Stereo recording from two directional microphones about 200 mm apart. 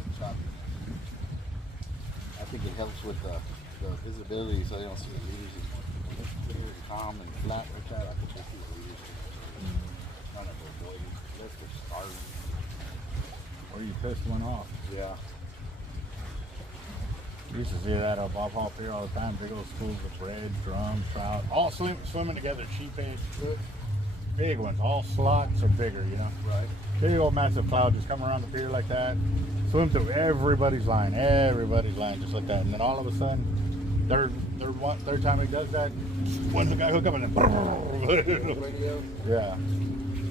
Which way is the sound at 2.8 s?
25° left (ahead or behind).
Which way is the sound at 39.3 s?
25° right (ahead or behind).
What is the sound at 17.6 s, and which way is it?
Speech, 25° right (ahead or behind).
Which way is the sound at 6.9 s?
25° left (ahead or behind).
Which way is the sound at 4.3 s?
25° left (ahead or behind).